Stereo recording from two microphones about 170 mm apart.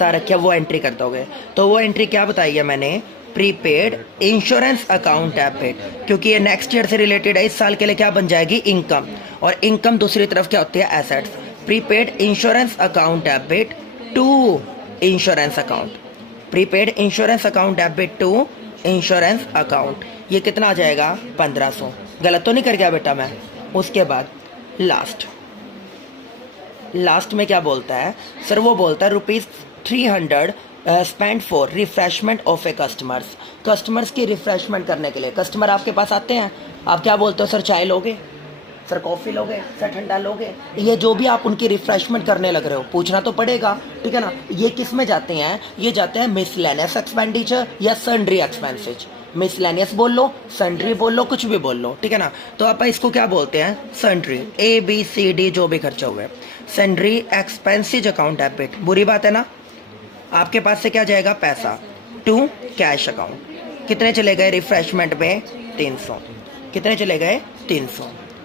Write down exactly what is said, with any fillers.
रखा वो एंट्री कर दोगे। तो वो एंट्री क्या बताई है मैंने, प्रीपेड इंश्योरेंस अकाउंट डेबिट, क्योंकि ये नेक्स्ट ईयर से रिलेटेड है। इस साल के लिए क्या बन जाएगी, इनकम, और इनकम दूसरी तरफ क्या होती है, assets. Prepaid insurance account debit to insurance account, prepaid insurance account debit to insurance account, ये कितना आ जाएगा, पंद्रह सौ। गलत तो नहीं कर गया बेटा मैं। उसके बाद लास्ट लास्ट में क्या बोलता है सर, वो बोलता है rupees three hundred spend for refreshment of A customers, customers की रिफ्रेशमेंट करने के लिए। कस्टमर आपके पास आते हैं, आप क्या बोलते हो, सर चाय लोगे, सर कॉफ़ी लोगे, सर ठंडा लोगे, ये जो भी आप उनकी रिफ्रेशमेंट करने लग रहे हो पूछना तो पड़ेगा, ठीक है ना। ये किस में जाते हैं, ये जाते हैं मिसलेनियस एक्सपेंडिचर या सन्ड्री एक्सपेंसेज। मिसलेनियस बोल लो, सन्ड्री बोल लो, कुछ भी बोल लो, ठीक है ना। तो आप इसको क्या बोलते हैं, sundry, A B C D जो भी खर्चा हुए, सन्ड्री एक्सपेंसेज अकाउंट डेबिट। बुरी बात है ना, आपके पास से क्या जाएगा, पैसा, टू कैश अकाउंट। कितने चले गए रिफ्रेशमेंट में, तीन सौ। कितने चले गए, तीन सौ।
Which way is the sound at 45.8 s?
30° left (ahead or behind).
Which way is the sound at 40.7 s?
25° left (ahead or behind).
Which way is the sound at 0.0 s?
50° left (ahead or behind).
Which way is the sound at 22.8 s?
45° left (ahead or behind).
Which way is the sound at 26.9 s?
45° left (ahead or behind).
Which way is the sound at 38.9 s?
15° left (ahead or behind).